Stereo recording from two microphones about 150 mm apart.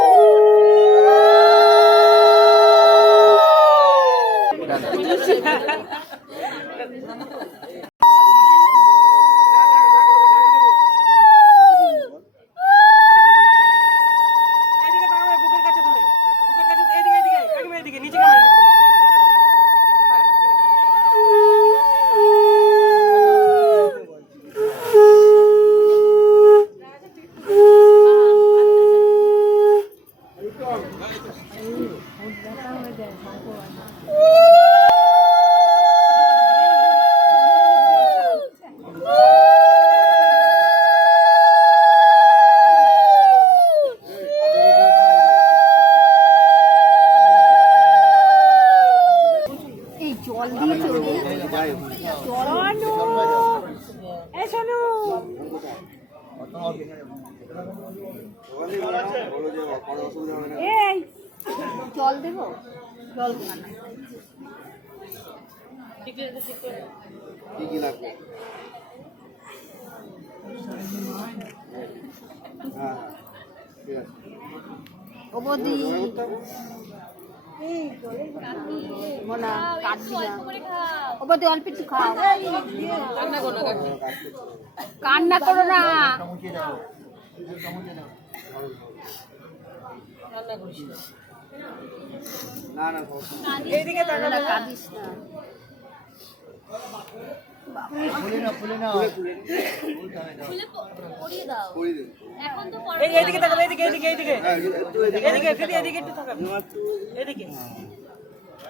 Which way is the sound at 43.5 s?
20° right (ahead or behind).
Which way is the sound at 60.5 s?
10° right (ahead or behind).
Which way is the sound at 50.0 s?
20° right (ahead or behind).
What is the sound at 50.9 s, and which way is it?
Chatter, 30° right (ahead or behind).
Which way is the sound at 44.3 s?
20° right (ahead or behind).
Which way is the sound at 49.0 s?
10° right (ahead or behind).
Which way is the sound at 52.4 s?
15° right (ahead or behind).